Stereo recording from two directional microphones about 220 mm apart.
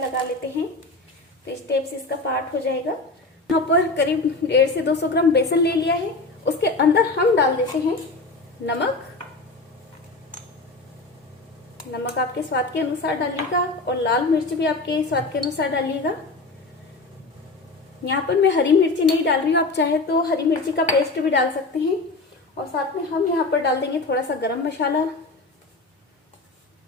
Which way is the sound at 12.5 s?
50° left (ahead or behind).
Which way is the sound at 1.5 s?
50° left (ahead or behind).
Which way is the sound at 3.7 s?
50° left (ahead or behind).